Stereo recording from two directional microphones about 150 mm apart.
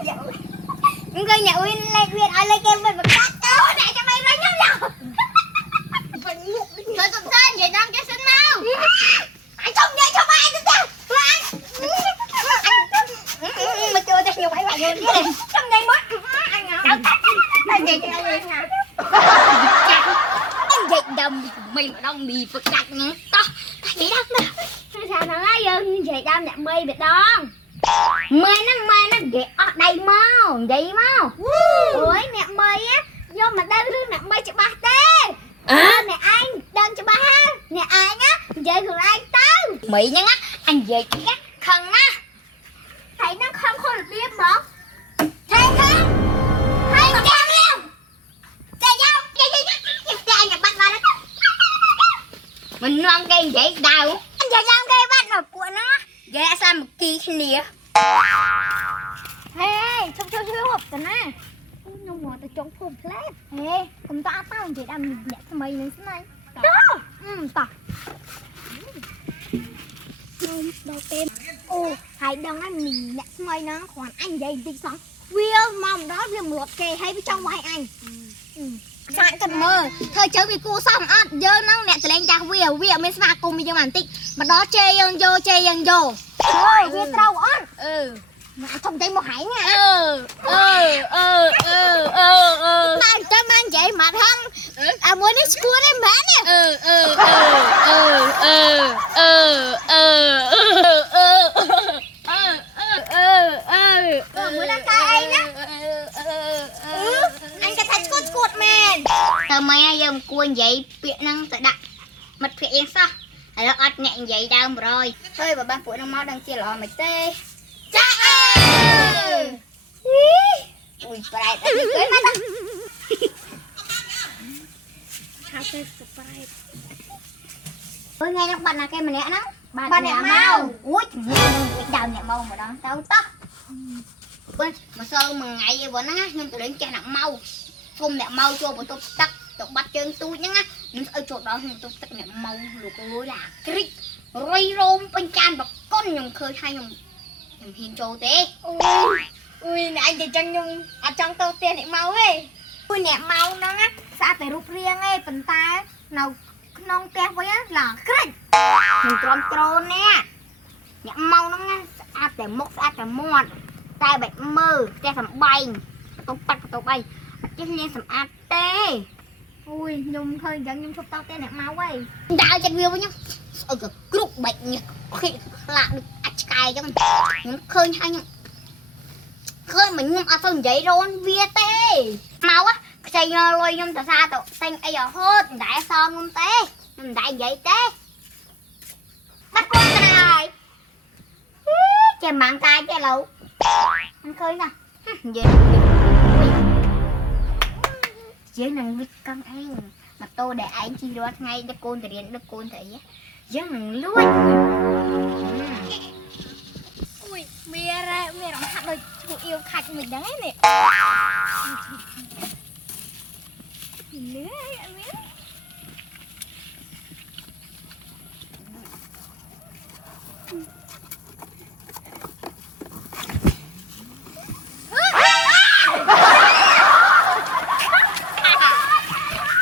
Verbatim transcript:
Mình coi nhà Uyên lên Uyên ở lên kem mình một cắt đó này cho mày ra nhau nhau. Thôi tụi ta về đâm cái sinh nào. Anh không nghe cho mày tụi ta. Anh mà chưa thấy nhiều bảy bảy luôn đi. Trong đây mất. Anh ngáo. Anh về cho Uyên hả? Anh về đâm mình đông mì phật chặt nữa. To. Vậy đâm đó. Sao nó nói dân về đâm nhận mì biệt đón. Mày nó mày nó ghé ở đây mau, vậy mau. Ủa mẹ mày á, vô mà đang rước mẹ mày cho ba tê. À mẹ anh đang cho ba ha. Mẹ anh á, về rồi anh tao. Mày nhá á, anh về cái á, khẩn á. Thấy nó không không được biết không? Thấy không? Thấy mà đang yêu. Chạy nhau, chạy chạy chạy chạy nhà bắt vào đó. Mình non cây vậy đâu? Anh chạy trong cây bắt vào của nó. Vậy sao một kỳ khi nè. Ê, trông trông trông hộp tao nè. Nó ngồi tao trông phồm phép. Ê, cùng tao tao chị đâm mình nhặt cho mày nữa xin này. Đó. Ừ, tao. Đâu, đâu tên. Ồ, hãy đăng anh mình nhặt cho mày nó. Còn anh vậy thì sao? Will mong đó vì một kề hay với trong ngoài anh. Ừ. Sẵn cần mơ. Thôi chơi vì cô xong á. Dơ nó nẹ lên chạc Will. Will mới sạc cùng với dân bản tích. Mà đó chê dân vô, chê dân vô. Ôi, Will trâu ơn. Ừ. Mà không thấy một hải nha. Ừ, ừ, ừ, ừ, ừ, ừ. Mà cho mang vậy mà không. À muốn đi school em bán nè. Ừ, ừ, ừ, ừ, ừ, ừ, ừ, ừ, ừ. Ừ, ừ, ừ. Muốn ăn cay anh á. Ừ, anh cái thành cốt cột men. Tao mày giờ cuốn vậy, biện năng tự đặt. Mật phiện yên sao? Ở đó ớt nhẹn vậy đâu rồi. Thôi bà ban phụ nó mau đang chia lò mày tê. Cha ơi. Ui, bà đại ta đi cưới mắt á. Happy surprise. Ôi nghe nó bạn là cây mà nẹ nó. Bạn nẹ mau. Ui, đào nhẹ mau mà đó. Tao tóc. Ui, mà sao mà ngày vậy bọn nó á. Nhưng tụi đến cha nặng mau. Không nẹ mau cho bọn tôi tắt. Tụi bắt chân tôi nhá á. Nhưng ở chỗ đó tôi tắt nẹ mau. Lục lối là krik. Rơi rôm bên chan và con nhung khơi hai nhung. Nhung hiên trô tế. Ui, ui nè anh thì chân nhung. Ở trong tô tiền nẹ mau ấy. Ui nẹ mau nó á. Sao phải rút riêng ấy. Phần ta nào non tép với á là krik. Mình tròn trôn nè. Nẹ mau nó á. Sao phải mốc, sao phải mọt. Tai bệnh mơ, tay sầm bay. Tôi bắt tôi bay. Chứ nghe sầm áp tê. Ui nhung hơi dẫn nhung chụp tao tên nè máu ấy. Đào chặt view với nhá. Ôi cái cục bệnh nhỉ. Khi lạ được ách cài cho mình. Nhung khơi hai nhung. Khơi mình nhung ở phần giấy rôn vía tê. Máu á. Xây nhờ lôi nhung ta xa tụi. Xanh ai giờ hốt. Đại son nhung tê. Nhung đại giấy tê. Bắt con ta này. Chè mạng cài chè lẩu. Anh khơi nè. Vậy dưới năng lực con anh mà tôi để anh chi đó ngay để côn thể hiện được côn thể dưới năng luôn. Ui mẹ ra mẹ đóng hạt rồi phụ yêu khách mình đấy nè. Lứa anh biết.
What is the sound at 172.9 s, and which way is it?
A woman's voice, 30° left (ahead or behind).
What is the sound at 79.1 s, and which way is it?
A woman's voice, 40° left (ahead or behind).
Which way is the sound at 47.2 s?
30° left (ahead or behind).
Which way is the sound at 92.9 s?
30° left (ahead or behind).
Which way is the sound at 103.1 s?
30° left (ahead or behind).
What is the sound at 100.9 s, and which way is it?
Baby laughter, 20° left (ahead or behind).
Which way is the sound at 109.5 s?
30° left (ahead or behind).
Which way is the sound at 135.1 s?
15° left (ahead or behind).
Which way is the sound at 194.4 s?
25° left (ahead or behind).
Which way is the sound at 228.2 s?
35° left (ahead or behind).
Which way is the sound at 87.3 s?
10° left (ahead or behind).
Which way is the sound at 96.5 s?
70° right (ahead or behind).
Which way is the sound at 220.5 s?
5° left (ahead or behind).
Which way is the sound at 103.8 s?
60° left (ahead or behind).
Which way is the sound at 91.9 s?
40° left (ahead or behind).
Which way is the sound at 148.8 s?
Centre (ahead or behind).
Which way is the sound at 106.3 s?
Centre (ahead or behind).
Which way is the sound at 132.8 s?
25° left (ahead or behind).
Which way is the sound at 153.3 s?
5° left (ahead or behind).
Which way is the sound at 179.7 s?
25° left (ahead or behind).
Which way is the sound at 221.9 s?
20° left (ahead or behind).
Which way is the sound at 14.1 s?
20° left (ahead or behind).